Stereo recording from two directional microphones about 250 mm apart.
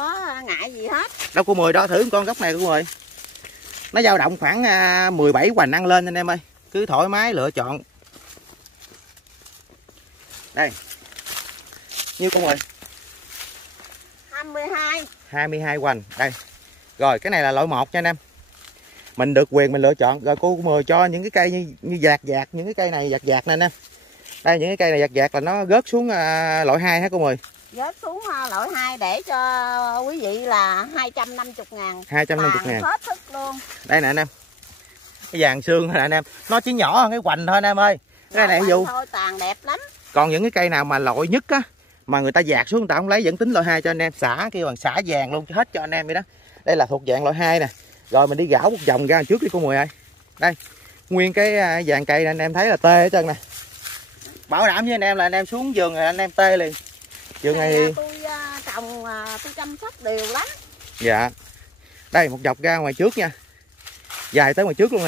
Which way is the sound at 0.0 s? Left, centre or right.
Centre.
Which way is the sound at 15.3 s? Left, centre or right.
Centre.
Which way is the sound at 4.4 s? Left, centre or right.
Right.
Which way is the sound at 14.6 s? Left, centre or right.
Centre.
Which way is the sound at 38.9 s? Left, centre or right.
Centre.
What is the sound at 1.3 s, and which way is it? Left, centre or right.
Speech, centre.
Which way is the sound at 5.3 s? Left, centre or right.
Centre.